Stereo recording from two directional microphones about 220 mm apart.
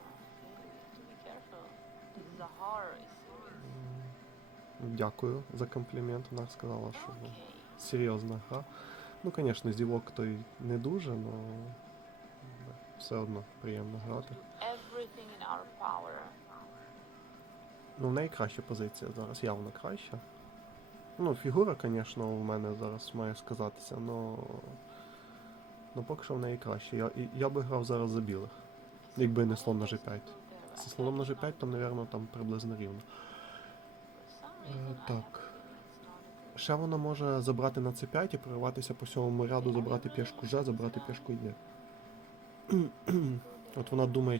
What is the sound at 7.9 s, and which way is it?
Speech, 25° right (ahead or behind).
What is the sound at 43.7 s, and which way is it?
Speech, 35° right (ahead or behind).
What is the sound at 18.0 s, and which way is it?
Speech, 20° right (ahead or behind).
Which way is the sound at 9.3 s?
25° right (ahead or behind).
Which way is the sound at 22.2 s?
25° right (ahead or behind).